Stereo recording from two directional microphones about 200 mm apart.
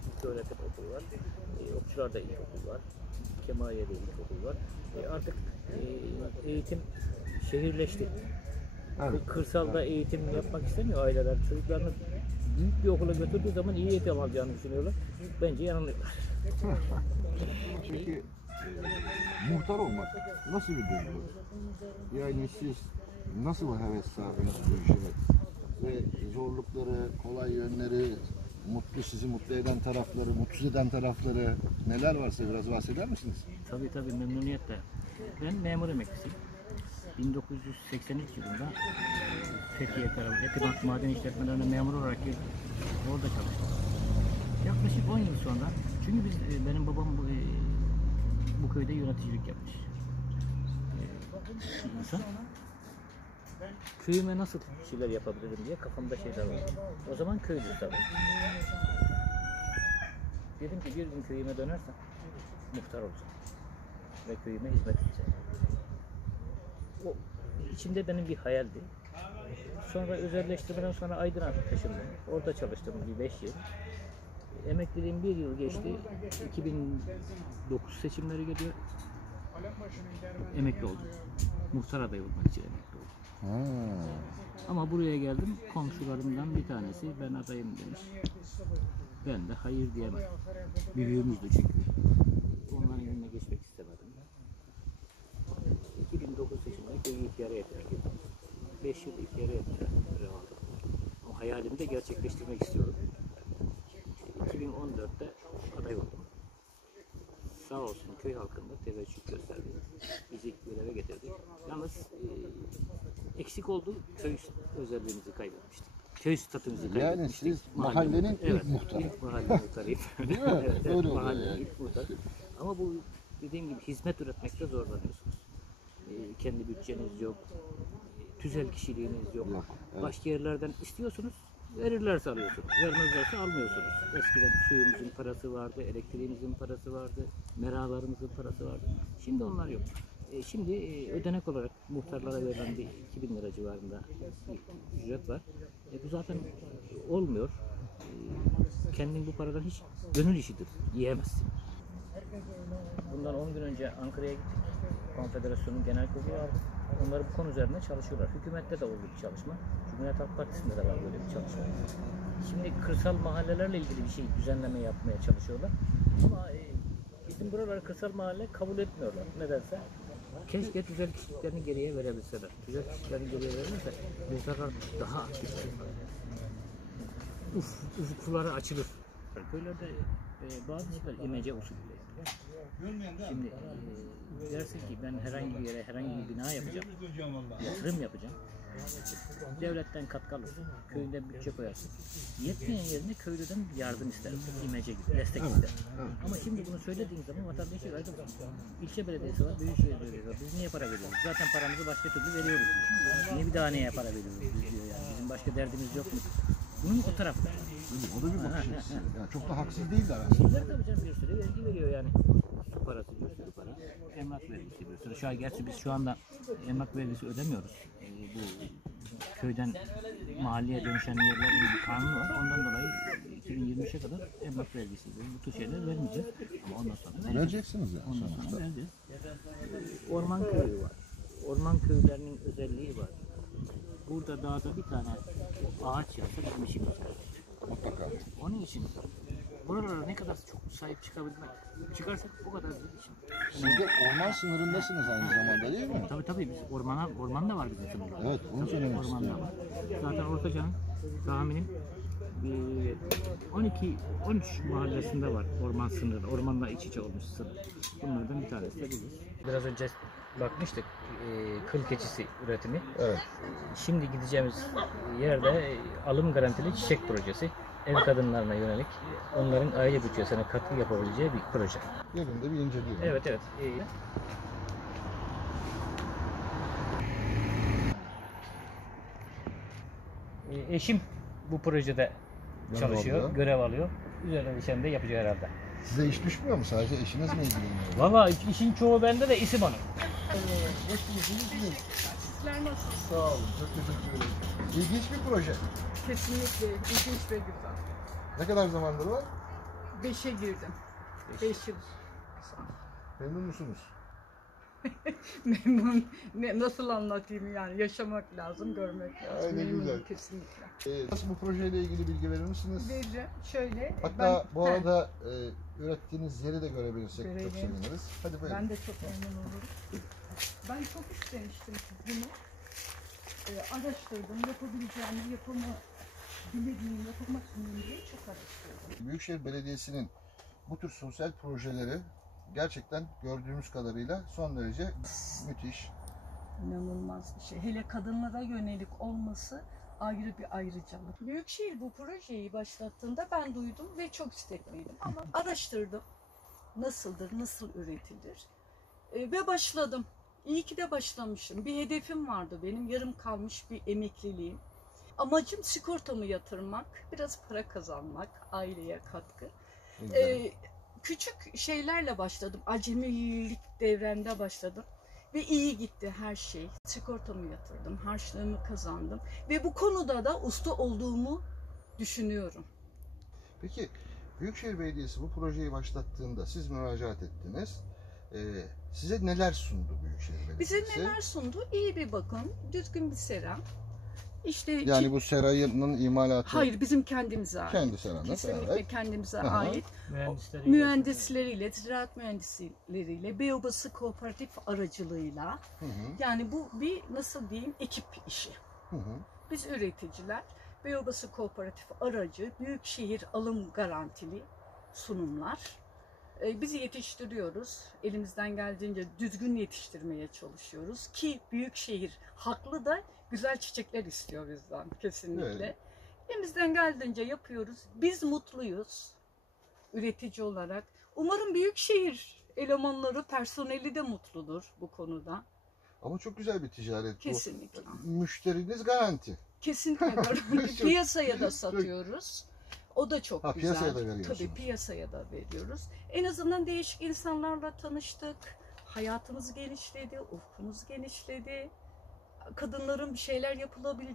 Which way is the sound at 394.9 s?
15° left (ahead or behind).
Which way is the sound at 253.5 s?
10° left (ahead or behind).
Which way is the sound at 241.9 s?
10° left (ahead or behind).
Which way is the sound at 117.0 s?
30° right (ahead or behind).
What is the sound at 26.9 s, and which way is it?
Speech, 20° right (ahead or behind).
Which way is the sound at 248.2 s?
30° right (ahead or behind).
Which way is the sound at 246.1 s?
10° left (ahead or behind).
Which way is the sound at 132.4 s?
25° left (ahead or behind).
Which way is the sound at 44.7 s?
15° left (ahead or behind).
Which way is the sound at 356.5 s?
15° left (ahead or behind).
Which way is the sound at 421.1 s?
15° left (ahead or behind).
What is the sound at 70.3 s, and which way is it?
Speech, 5° left (ahead or behind).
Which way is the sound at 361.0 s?
15° left (ahead or behind).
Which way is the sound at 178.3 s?
15° left (ahead or behind).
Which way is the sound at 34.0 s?
10° left (ahead or behind).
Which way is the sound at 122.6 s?
Centre (ahead or behind).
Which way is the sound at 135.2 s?
Centre (ahead or behind).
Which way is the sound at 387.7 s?
25° right (ahead or behind).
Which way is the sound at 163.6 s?
5° left (ahead or behind).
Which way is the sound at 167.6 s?
5° left (ahead or behind).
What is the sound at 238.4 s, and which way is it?
Speech, 15° left (ahead or behind).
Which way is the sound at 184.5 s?
10° left (ahead or behind).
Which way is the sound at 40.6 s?
10° left (ahead or behind).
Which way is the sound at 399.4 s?
10° left (ahead or behind).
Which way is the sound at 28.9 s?
35° right (ahead or behind).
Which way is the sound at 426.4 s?
5° right (ahead or behind).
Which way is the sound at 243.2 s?
10° right (ahead or behind).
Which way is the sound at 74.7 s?
5° left (ahead or behind).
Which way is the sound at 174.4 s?
15° left (ahead or behind).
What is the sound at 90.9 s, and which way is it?
Speech, 10° left (ahead or behind).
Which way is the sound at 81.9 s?
10° left (ahead or behind).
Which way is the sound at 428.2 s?
10° right (ahead or behind).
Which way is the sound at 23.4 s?
15° right (ahead or behind).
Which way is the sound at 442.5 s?
15° left (ahead or behind).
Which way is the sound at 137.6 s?
Centre (ahead or behind).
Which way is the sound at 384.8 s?
25° right (ahead or behind).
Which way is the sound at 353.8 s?
45° left (ahead or behind).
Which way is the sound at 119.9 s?
Centre (ahead or behind).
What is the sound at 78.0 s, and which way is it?
Speech, 5° left (ahead or behind).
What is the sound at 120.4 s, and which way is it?
Speech, 30° right (ahead or behind).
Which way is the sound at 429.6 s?
10° left (ahead or behind).